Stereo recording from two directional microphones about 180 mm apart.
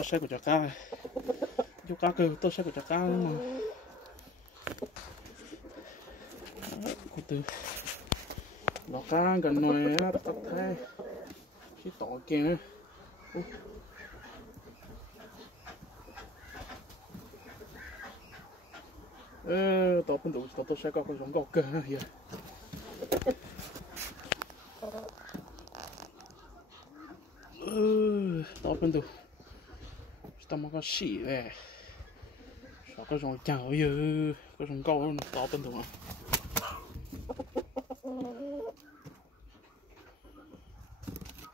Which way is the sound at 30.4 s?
60° left (ahead or behind).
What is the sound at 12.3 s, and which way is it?
Speech, 60° left (ahead or behind).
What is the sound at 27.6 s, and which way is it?
Pigeon, 55° left (ahead or behind).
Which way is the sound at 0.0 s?
45° left (ahead or behind).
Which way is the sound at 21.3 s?
55° left (ahead or behind).